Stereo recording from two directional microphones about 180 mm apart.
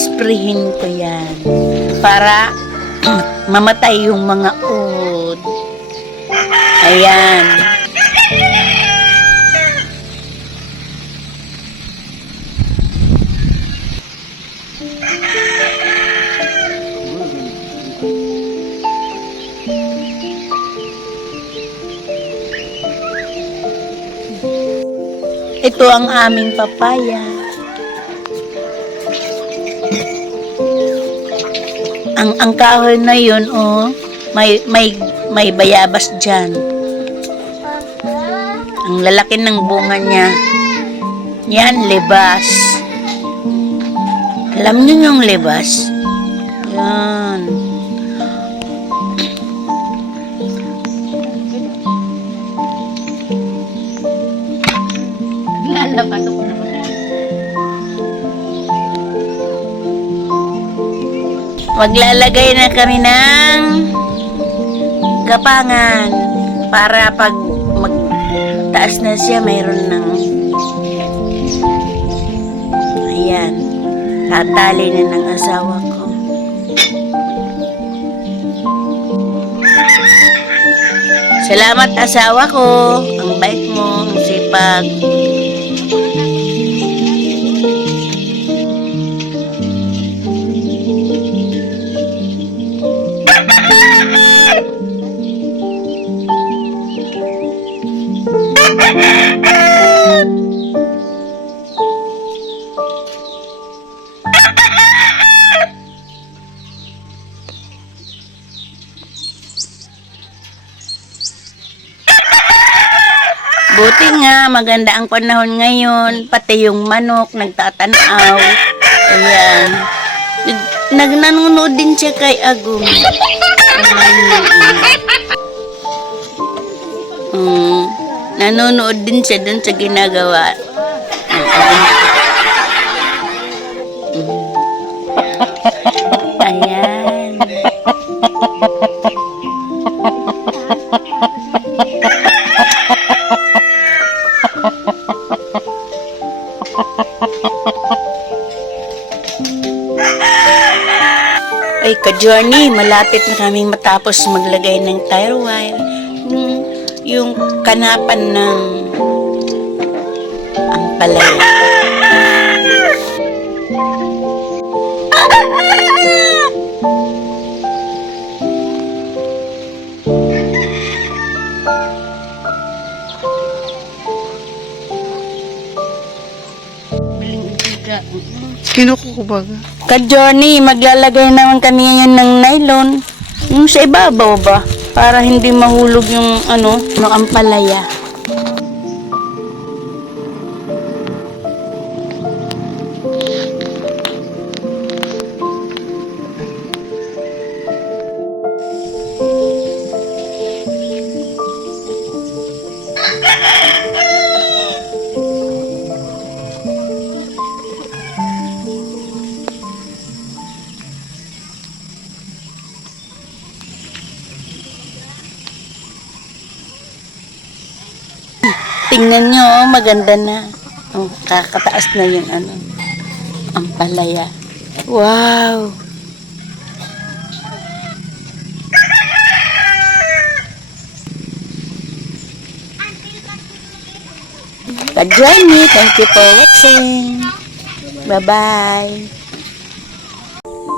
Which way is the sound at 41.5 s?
5° left (ahead or behind).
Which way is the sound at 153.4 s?
5° left (ahead or behind).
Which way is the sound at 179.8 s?
30° left (ahead or behind).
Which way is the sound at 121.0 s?
Centre (ahead or behind).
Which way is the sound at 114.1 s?
10° left (ahead or behind).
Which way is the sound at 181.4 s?
15° left (ahead or behind).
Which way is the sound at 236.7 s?
20° left (ahead or behind).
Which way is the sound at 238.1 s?
15° left (ahead or behind).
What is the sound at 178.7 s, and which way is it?
Speech, centre (ahead or behind).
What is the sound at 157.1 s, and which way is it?
Speech, 10° left (ahead or behind).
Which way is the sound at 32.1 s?
5° left (ahead or behind).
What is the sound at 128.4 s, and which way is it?
A woman's voice, centre (ahead or behind).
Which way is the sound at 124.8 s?
Centre (ahead or behind).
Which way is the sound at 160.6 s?
10° left (ahead or behind).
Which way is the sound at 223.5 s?
25° left (ahead or behind).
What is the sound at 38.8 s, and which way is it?
Speech, 5° left (ahead or behind).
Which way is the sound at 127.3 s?
Centre (ahead or behind).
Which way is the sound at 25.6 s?
Centre (ahead or behind).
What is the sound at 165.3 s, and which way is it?
Crowing, 10° left (ahead or behind).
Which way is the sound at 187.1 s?
20° left (ahead or behind).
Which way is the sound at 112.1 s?
30° left (ahead or behind).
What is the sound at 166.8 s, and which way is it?
Speech, 10° left (ahead or behind).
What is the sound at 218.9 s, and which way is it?
Speech, 20° left (ahead or behind).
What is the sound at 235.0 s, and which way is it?
Speech, 25° left (ahead or behind).